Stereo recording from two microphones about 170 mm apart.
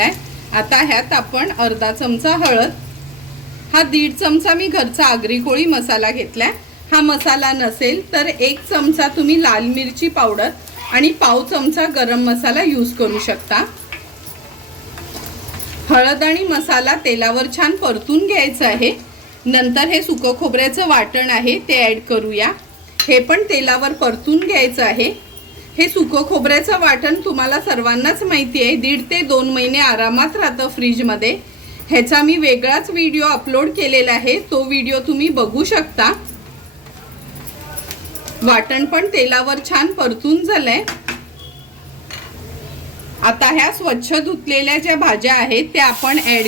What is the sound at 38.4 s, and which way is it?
A woman's voice, 70° right (ahead or behind).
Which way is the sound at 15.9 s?
70° right (ahead or behind).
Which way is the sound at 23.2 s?
70° right (ahead or behind).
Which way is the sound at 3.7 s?
60° right (ahead or behind).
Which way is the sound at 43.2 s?
50° right (ahead or behind).